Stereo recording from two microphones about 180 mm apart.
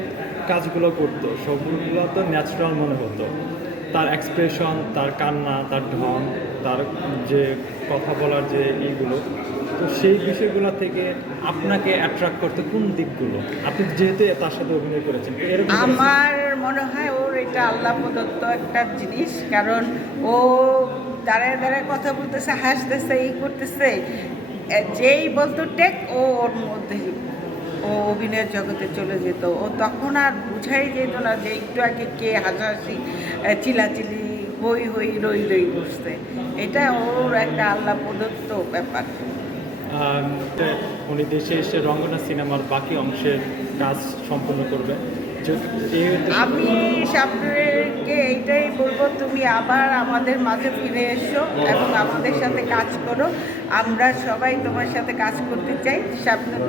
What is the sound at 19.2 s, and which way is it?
A woman's voice, 5° right (ahead or behind).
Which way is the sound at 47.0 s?
5° right (ahead or behind).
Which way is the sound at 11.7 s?
50° right (ahead or behind).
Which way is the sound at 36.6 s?
10° right (ahead or behind).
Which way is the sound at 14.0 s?
50° right (ahead or behind).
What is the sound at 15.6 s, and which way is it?
A man's voice, 5° right (ahead or behind).